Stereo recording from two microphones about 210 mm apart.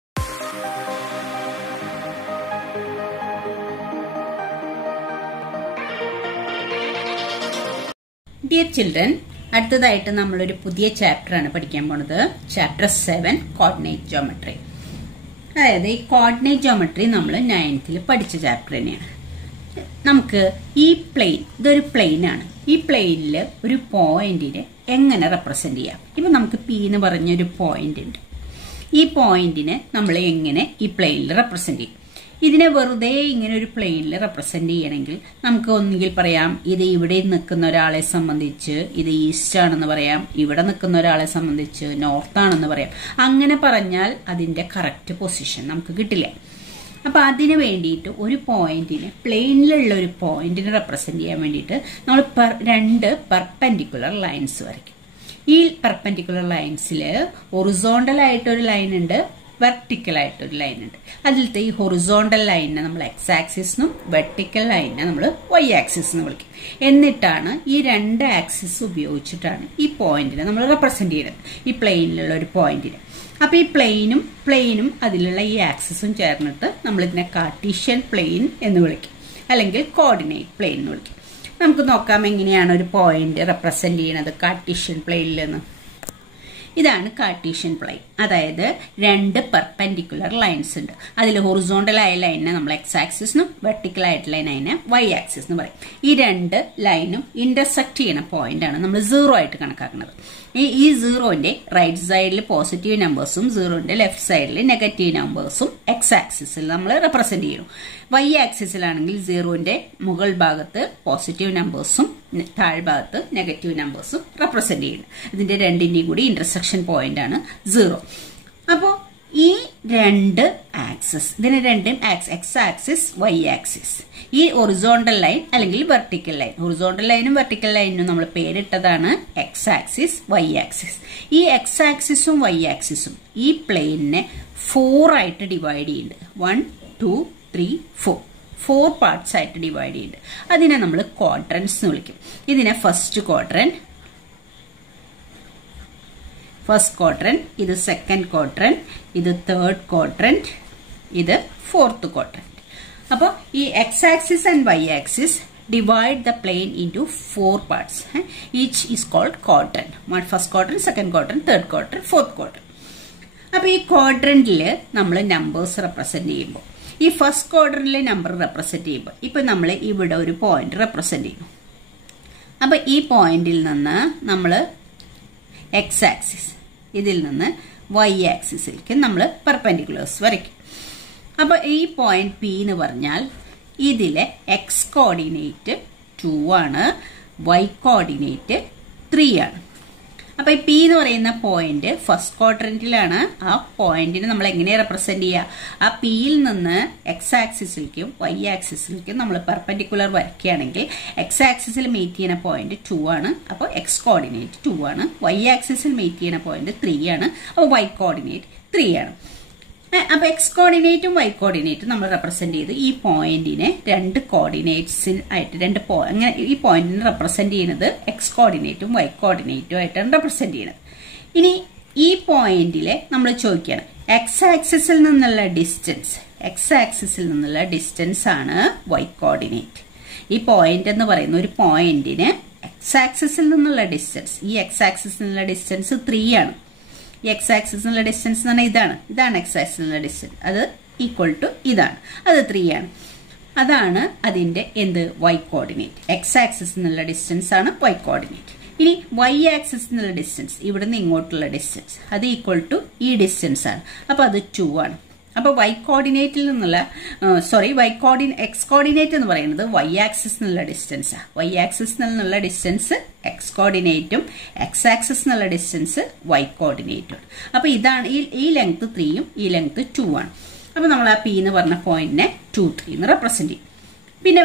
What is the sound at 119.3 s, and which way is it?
A woman's voice, 55° right (ahead or behind).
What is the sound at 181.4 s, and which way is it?
Speech, 60° right (ahead or behind).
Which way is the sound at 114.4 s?
55° right (ahead or behind).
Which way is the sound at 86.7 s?
55° right (ahead or behind).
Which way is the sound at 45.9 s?
55° right (ahead or behind).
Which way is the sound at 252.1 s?
55° right (ahead or behind).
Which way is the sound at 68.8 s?
50° right (ahead or behind).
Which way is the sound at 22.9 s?
50° right (ahead or behind).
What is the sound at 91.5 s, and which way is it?
A woman's voice, 55° right (ahead or behind).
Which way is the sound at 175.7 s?
60° right (ahead or behind).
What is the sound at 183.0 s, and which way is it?
Speech, 60° right (ahead or behind).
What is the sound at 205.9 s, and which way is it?
A woman's voice, 55° right (ahead or behind).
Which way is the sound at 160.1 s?
60° right (ahead or behind).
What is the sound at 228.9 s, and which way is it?
A woman's voice, 55° right (ahead or behind).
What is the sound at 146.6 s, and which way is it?
A woman's voice, 60° right (ahead or behind).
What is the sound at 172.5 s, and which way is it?
Speech, 60° right (ahead or behind).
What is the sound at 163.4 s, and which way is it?
Speech, 55° right (ahead or behind).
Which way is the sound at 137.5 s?
55° right (ahead or behind).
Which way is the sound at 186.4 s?
60° right (ahead or behind).